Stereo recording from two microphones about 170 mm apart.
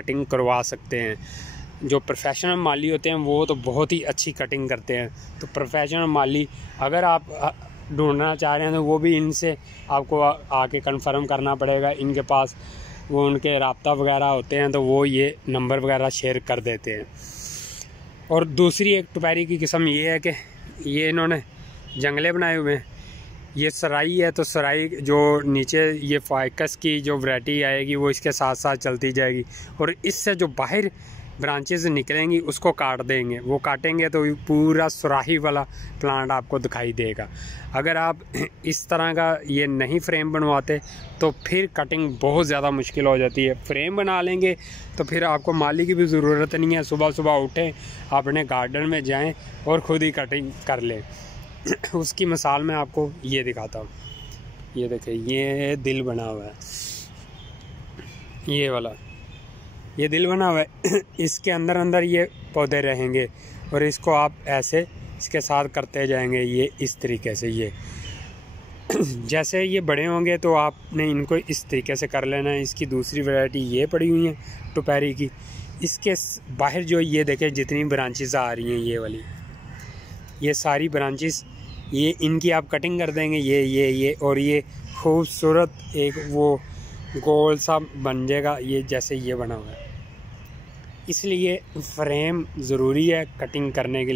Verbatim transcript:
Cutting करवा सकते हैं। जो प्रोफेशनल माली होते हैं वो तो बहुत ही अच्छी कटिंग करते हैं। तो प्रोफेशनल माली अगर आप ढूंढना चाह रहे हैं तो वो भी इनसे आपको आके कंफर्म करना पड़ेगा। इनके पास वो उनके राब्ता वगैरह होते हैं तो वो ये नंबर वगैरह शेयर कर देते हैं। और दूसरी एक टुपैरी की किस्म ये है कि ये इन्होंने जंगले बनाए हुए हैं। ये सराई है तो सराई जो नीचे ये फाइकस की जो वैरायटी आएगी वो इसके साथ साथ चलती जाएगी और इससे जो बाहर ब्रांचेस निकलेंगी उसको काट देंगे। वो काटेंगे तो पूरा सुराही वाला प्लांट आपको दिखाई देगा। अगर आप इस तरह का ये नहीं फ्रेम बनवाते तो फिर कटिंग बहुत ज़्यादा मुश्किल हो जाती है। फ्रेम बना लेंगे तो फिर आपको माली की भी ज़रूरत नहीं है। सुबह सुबह उठें, अपने गार्डन में जाएं और ख़ुद ही कटिंग कर लें। उसकी मिसाल मैं आपको ये दिखाता हूँ। ये देखें, ये दिल बना हुआ है, ये वाला ये दिल बना हुआ है। इसके अंदर अंदर ये पौधे रहेंगे और इसको आप ऐसे इसके साथ करते जाएंगे। ये इस तरीके से ये जैसे ये बड़े होंगे तो आपने इनको इस तरीके से कर लेना है। इसकी दूसरी वैरायटी ये पड़ी हुई है टुपैरी की। इसके बाहर जो ये देखें जितनी ब्रांचेस आ रही हैं, ये वाली ये सारी ब्रांचेस ये इनकी आप कटिंग कर देंगे। ये ये ये और ये खूबसूरत एक वो गोल सा बन जाएगा, ये जैसे ये बना हुआ है। इसलिए फ्रेम ज़रूरी है कटिंग करने के लिए।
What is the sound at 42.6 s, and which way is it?
Speech, 10° right (ahead or behind).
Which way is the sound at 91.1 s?
10° left (ahead or behind).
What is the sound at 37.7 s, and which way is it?
Speech, 15° left (ahead or behind).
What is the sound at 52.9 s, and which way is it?
Speech, centre (ahead or behind).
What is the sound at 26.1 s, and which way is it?
Speech, centre (ahead or behind).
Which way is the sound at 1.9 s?
30° left (ahead or behind).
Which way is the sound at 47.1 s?
30° left (ahead or behind).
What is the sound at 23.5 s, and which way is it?
Speech, 15° left (ahead or behind).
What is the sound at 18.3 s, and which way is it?
Speech, 35° left (ahead or behind).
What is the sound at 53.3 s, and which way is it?
Speech, 10° left (ahead or behind).